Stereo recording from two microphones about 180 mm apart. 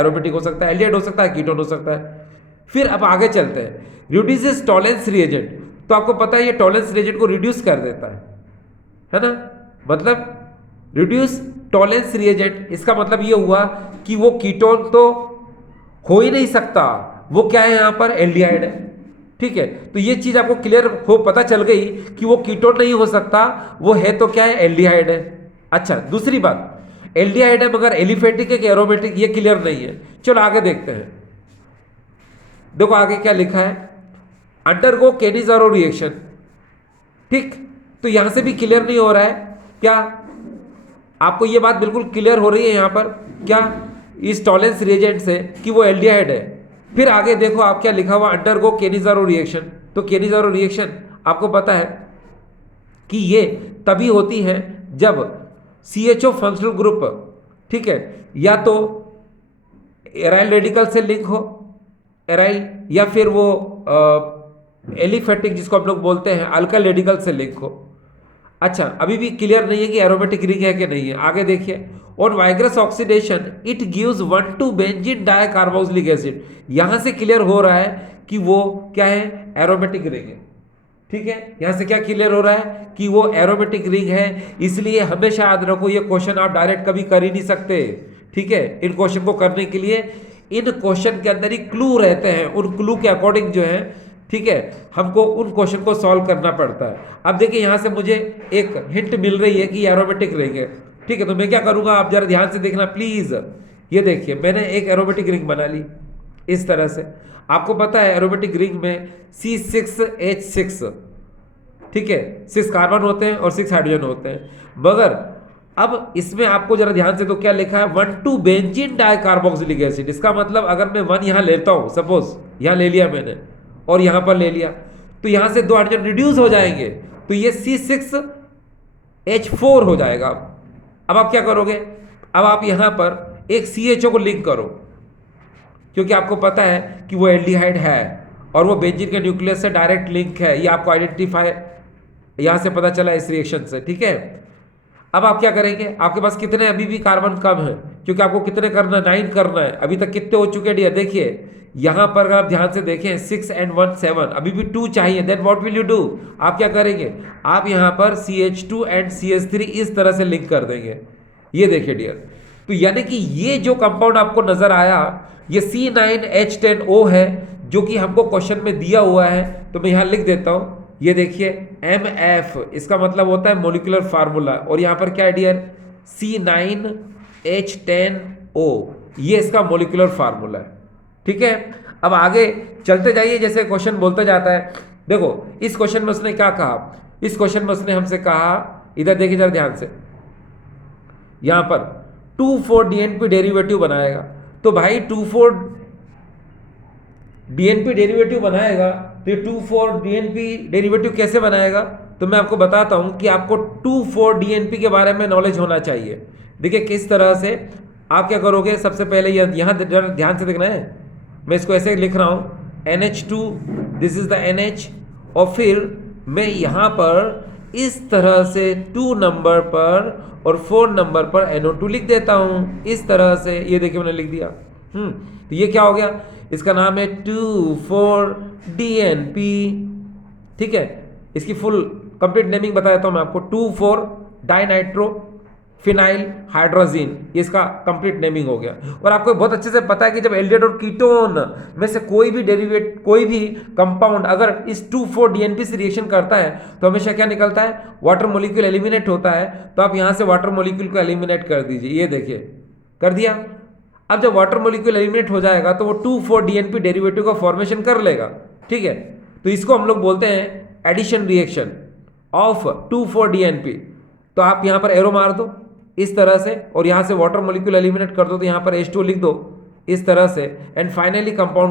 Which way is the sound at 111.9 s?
40° left (ahead or behind).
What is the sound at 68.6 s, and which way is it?
A man's voice, 30° left (ahead or behind).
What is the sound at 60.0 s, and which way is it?
A man's voice, 35° left (ahead or behind).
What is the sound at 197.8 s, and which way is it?
Speech, 45° left (ahead or behind).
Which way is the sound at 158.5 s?
35° left (ahead or behind).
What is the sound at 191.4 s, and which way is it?
A man's voice, 30° left (ahead or behind).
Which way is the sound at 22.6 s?
25° left (ahead or behind).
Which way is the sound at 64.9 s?
30° left (ahead or behind).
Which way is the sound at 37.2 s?
30° left (ahead or behind).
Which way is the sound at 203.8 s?
35° left (ahead or behind).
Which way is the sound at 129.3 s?
35° left (ahead or behind).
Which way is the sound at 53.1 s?
35° left (ahead or behind).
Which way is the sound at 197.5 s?
30° left (ahead or behind).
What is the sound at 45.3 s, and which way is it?
A man's voice, 30° left (ahead or behind).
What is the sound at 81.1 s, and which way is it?
A man's voice, 50° left (ahead or behind).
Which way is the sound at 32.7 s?
30° left (ahead or behind).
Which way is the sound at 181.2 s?
25° left (ahead or behind).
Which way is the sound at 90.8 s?
35° left (ahead or behind).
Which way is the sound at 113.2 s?
35° left (ahead or behind).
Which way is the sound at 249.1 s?
30° left (ahead or behind).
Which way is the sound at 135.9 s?
35° left (ahead or behind).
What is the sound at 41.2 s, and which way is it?
A man's voice, 30° left (ahead or behind).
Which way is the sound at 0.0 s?
35° left (ahead or behind).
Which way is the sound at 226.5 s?
30° left (ahead or behind).